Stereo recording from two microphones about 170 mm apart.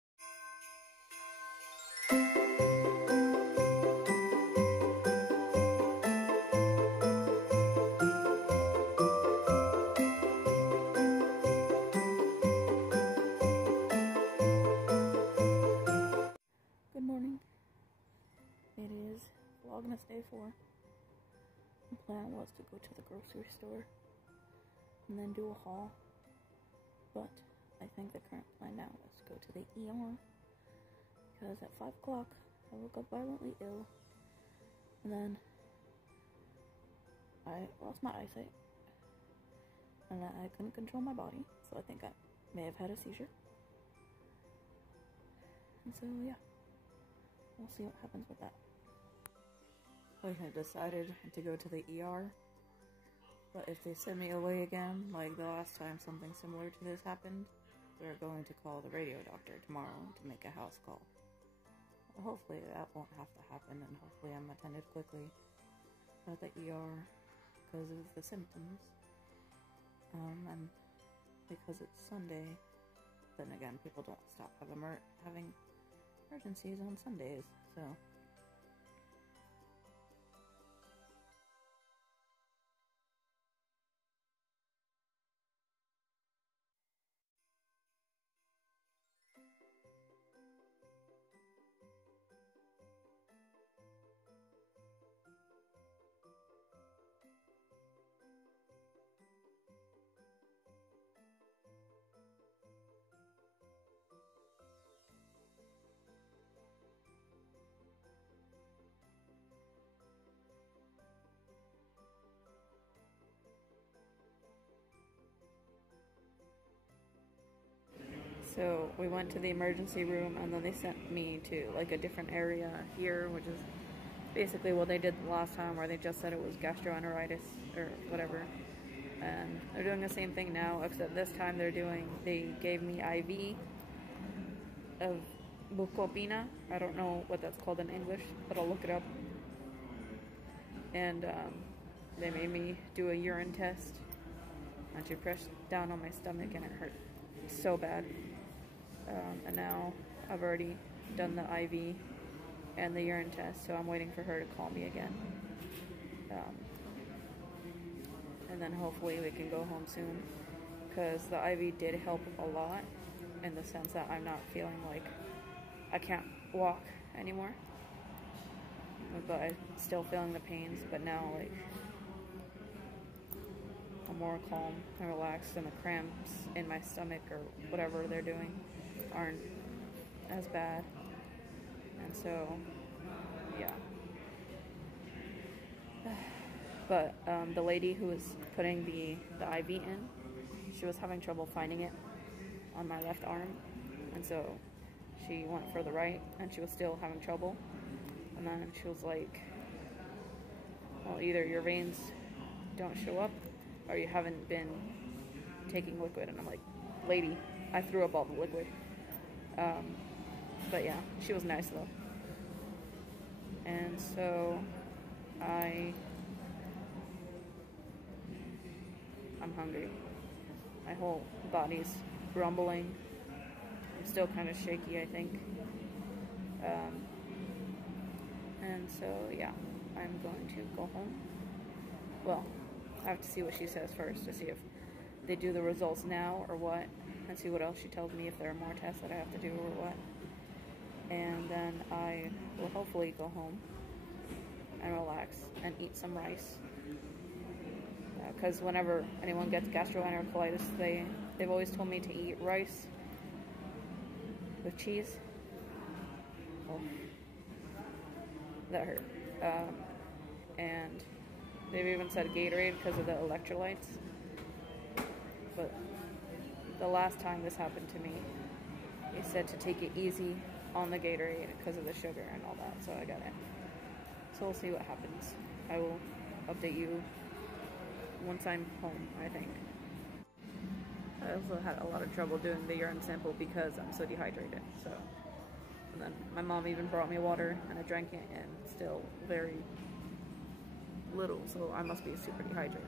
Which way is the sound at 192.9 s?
15° right (ahead or behind).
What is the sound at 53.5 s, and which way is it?
Speech, 20° right (ahead or behind).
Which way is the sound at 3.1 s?
Centre (ahead or behind).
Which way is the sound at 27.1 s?
15° right (ahead or behind).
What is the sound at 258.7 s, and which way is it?
Speech, 15° right (ahead or behind).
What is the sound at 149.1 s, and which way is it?
A woman's voice, 15° right (ahead or behind).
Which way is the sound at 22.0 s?
15° right (ahead or behind).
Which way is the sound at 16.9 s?
15° right (ahead or behind).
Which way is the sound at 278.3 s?
15° right (ahead or behind).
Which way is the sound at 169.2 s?
15° right (ahead or behind).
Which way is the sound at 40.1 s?
10° right (ahead or behind).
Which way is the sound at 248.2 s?
15° right (ahead or behind).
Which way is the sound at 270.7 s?
15° right (ahead or behind).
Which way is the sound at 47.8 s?
15° right (ahead or behind).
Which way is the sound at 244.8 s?
15° right (ahead or behind).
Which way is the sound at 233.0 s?
15° right (ahead or behind).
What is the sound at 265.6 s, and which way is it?
Speech, 15° right (ahead or behind).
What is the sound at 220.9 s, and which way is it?
Speech, 15° right (ahead or behind).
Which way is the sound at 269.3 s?
15° right (ahead or behind).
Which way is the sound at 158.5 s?
15° right (ahead or behind).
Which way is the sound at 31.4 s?
15° right (ahead or behind).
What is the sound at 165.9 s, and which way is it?
A woman's voice, 15° right (ahead or behind).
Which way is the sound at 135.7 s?
15° right (ahead or behind).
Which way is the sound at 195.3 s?
15° right (ahead or behind).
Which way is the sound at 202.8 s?
15° right (ahead or behind).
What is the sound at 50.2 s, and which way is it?
Speech, 20° right (ahead or behind).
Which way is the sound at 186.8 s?
15° right (ahead or behind).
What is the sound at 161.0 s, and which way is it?
A woman's voice, 15° right (ahead or behind).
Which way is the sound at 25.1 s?
15° right (ahead or behind).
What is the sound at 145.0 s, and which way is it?
A woman's voice, 15° right (ahead or behind).